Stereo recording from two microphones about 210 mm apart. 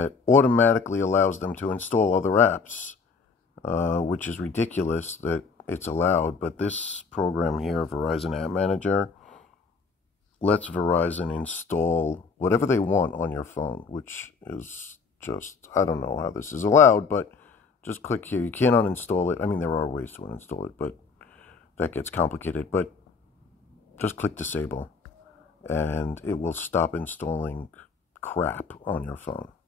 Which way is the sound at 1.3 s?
35° left (ahead or behind).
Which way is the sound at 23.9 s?
10° left (ahead or behind).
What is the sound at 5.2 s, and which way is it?
Speech, 10° left (ahead or behind).